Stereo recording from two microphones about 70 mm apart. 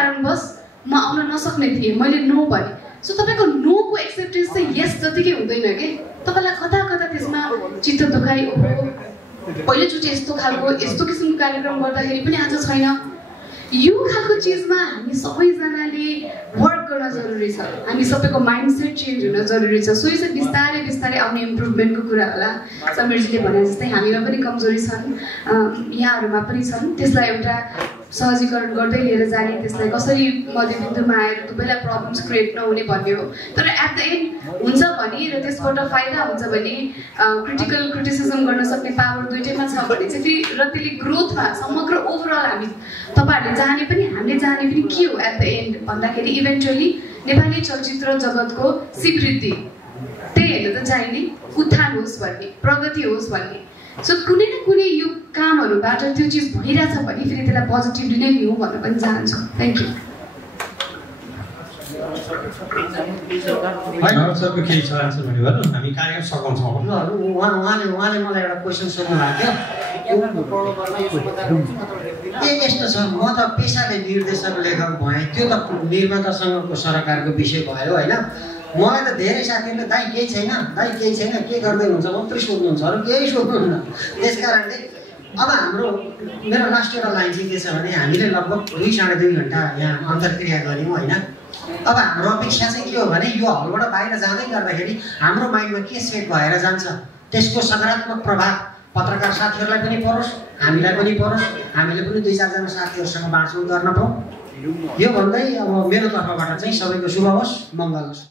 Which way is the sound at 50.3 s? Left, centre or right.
Left.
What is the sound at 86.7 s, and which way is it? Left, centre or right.
Speech, left.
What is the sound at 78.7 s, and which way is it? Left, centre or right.
A woman's voice, left.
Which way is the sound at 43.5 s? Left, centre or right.
Left.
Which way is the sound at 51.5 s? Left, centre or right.
Left.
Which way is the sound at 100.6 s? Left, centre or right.
Left.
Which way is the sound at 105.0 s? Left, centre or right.
Left.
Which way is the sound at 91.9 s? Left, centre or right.
Left.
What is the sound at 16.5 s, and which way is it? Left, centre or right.
A woman's voice, left.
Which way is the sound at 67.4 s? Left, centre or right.
Left.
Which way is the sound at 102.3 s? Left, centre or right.
Left.